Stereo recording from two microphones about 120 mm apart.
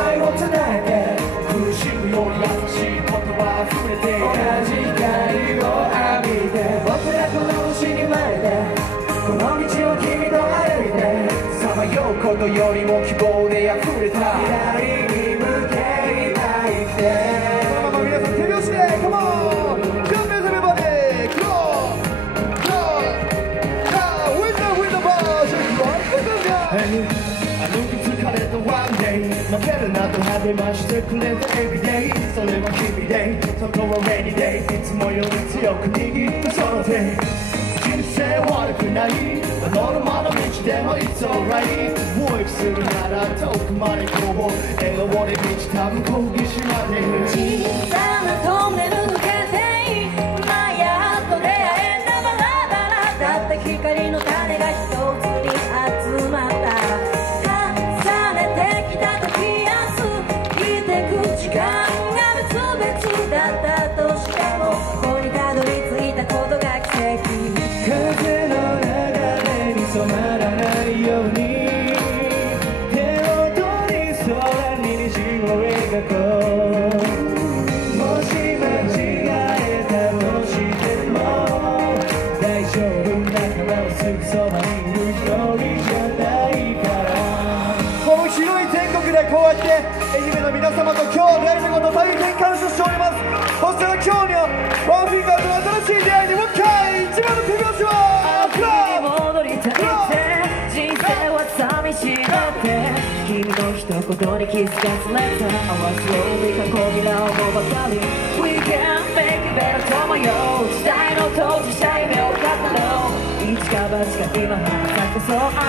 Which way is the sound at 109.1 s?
70° right (ahead or behind).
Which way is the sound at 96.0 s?
75° right (ahead or behind).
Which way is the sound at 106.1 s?
70° right (ahead or behind).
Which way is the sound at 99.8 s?
80° right.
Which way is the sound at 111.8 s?
60° right (ahead or behind).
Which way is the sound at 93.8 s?
70° right (ahead or behind).